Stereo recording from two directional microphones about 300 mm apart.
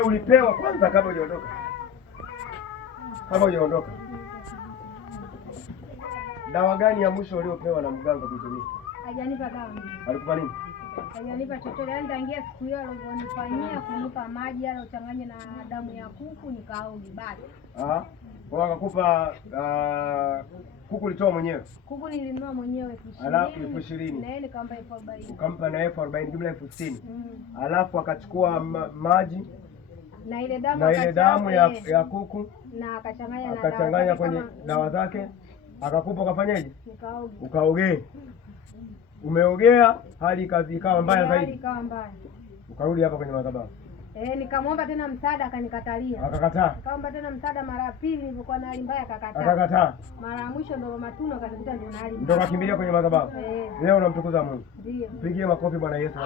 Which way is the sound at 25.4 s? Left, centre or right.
Centre.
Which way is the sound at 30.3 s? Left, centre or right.
Centre.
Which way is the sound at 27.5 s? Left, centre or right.
Centre.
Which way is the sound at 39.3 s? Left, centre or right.
Centre.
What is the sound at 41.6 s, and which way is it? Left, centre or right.
A woman's voice, centre.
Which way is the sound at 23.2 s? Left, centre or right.
Centre.